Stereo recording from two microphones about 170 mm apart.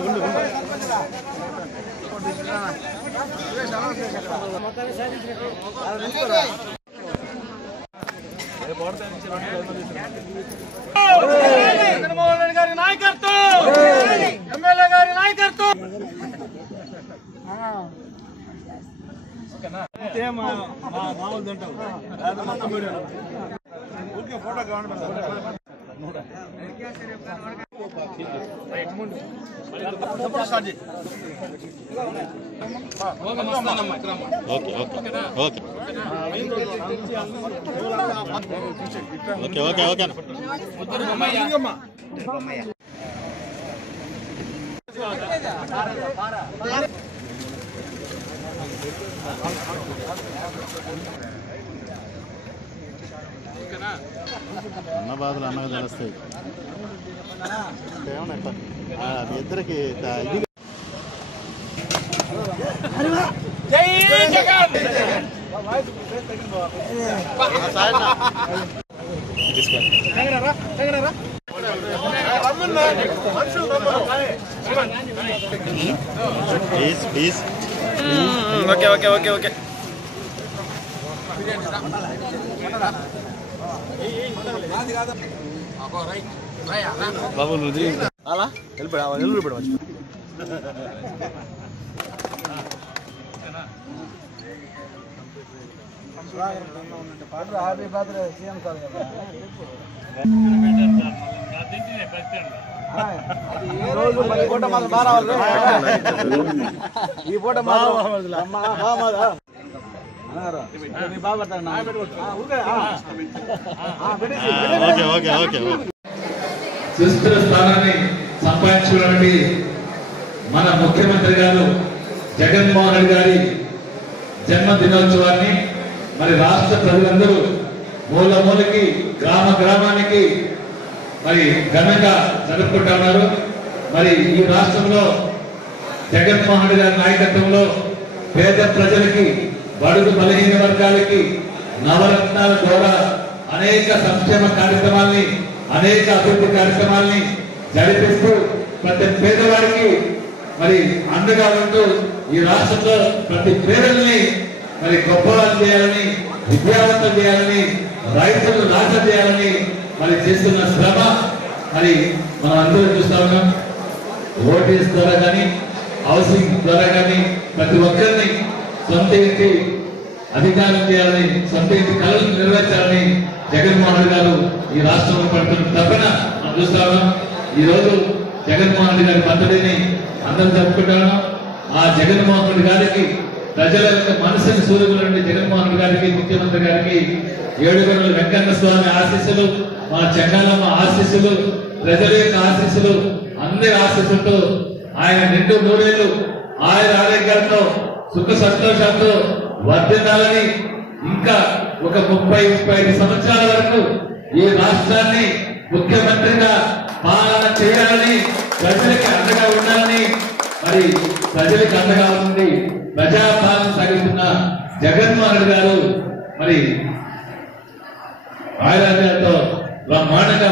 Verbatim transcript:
జగన్మోహన్ గారి నాయకత్వం, ఎమ్మెల్యే గారి నాయకత్వం. ఫోటో కావాలి. అన్న బాధలు అన్నగా తెలుస్తాయి. అది ఇద్దరికి ఓకే ఓకే ఓకే ఓకే బాబు నువ్వు అలా వెళ్ళిపోయా వెళ్ళిపోయా హ్యాపీ బర్త్డే సీఎం సార్ ఈ ఫోటో మాత్రం బాగా ఈ ఫోటో బాగా సుస్థిర స్థానాన్ని సంపాదించుకున్నటువంటి మన ముఖ్యమంత్రి గారు జగన్మోహన్ రెడ్డి గారి జన్మదినోత్సవాన్ని మరి రాష్ట్ర ప్రజలందరూ మూల మూలకి గ్రామ గ్రామానికి మరి ఘనంగా జరుపుకుంటా ఉన్నారు. మరి ఈ రాష్ట్రంలో జగన్మోహన్ రెడ్డి గారి నాయకత్వంలో పేద ప్రజలకి బడుగు బలహీన వర్గాలకి నవరత్నాల ద్వారా అనేక సంక్షేమ కార్యక్రమాల్ని అనేక అభివృద్ధి కార్యక్రమాల్ని జరిపిస్తూ ప్రతి పేదవాడికి మరి అండగా ఉంటూ ఈ రాష్ట్రంలో ప్రతి పేదల్ని మరి గొప్పవాళ్ళు చేయాలని, విద్యావంతం చేయాలని, రైతులను రాజ చేయాలని మరి చేస్తున్న శ్రమ మరి మనం అందరూ చూస్తా ఉన్నాం. ఓటీఎస్ ద్వారా కానీ హౌసింగ్ ద్వారా కానీ ప్రతి ఒక్కరిని సొంత ఇంటి అధికారం చేయాలని, సొంత ఇంటి కళలు నెరవేర్చాలని జగన్మోహన్ రెడ్డి గారు ఈ రాష్ట్రంలో పడుతున్న తప్పన మనం చూస్తా ఉన్నాం. ఈ రోజు జగన్మోహన్ రెడ్డి గారి బర్త్డేని అందరూ జరుపుకుంటాను. ఆ జగన్మోహన్ రెడ్డి గారికి ప్రజల యొక్క మనసుని సూర్యుడు జగన్మోహన్ రెడ్డి గారికి ముఖ్యమంత్రి గారికి ఏడుగొండల వెంకన్న స్వామి ఆశీస్సులు, మా చెంగాలమ్మ ఆశీస్సులు, ప్రజల యొక్క ఆశీస్సులు, అందరి ఆశీస్సులతో ఆయన నిండు నూరేళ్లు ఆయన ఆరోగ్యాలతో సుఖ సంతోషాలతో వర్ధిల్లాలని, ఇంకా ఒక ముప్పై ముప్పై ఐదు సంవత్సరాల వరకు ఈ రాష్ట్రాన్ని ముఖ్యమంత్రిగా పాలన చేయాలని, ప్రజలకి అండగా ఉండాలని, మరి ప్రజలకు అండగా ఉంది ప్రజాపాలన సాగిస్తున్న జగన్మోహన్ రెడ్డి గారు మరి ఆయుర్వేదంతో బ్రహ్మాండంగా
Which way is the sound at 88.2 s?
30° right (ahead or behind).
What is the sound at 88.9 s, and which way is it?
Speech, 20° right (ahead or behind).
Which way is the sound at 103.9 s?
5° right (ahead or behind).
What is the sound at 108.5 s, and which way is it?
Speech, 25° left (ahead or behind).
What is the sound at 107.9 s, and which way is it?
Speech, 5° left (ahead or behind).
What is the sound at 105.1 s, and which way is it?
Speech, centre (ahead or behind).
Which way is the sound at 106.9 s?
30° left (ahead or behind).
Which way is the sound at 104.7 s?
20° left (ahead or behind).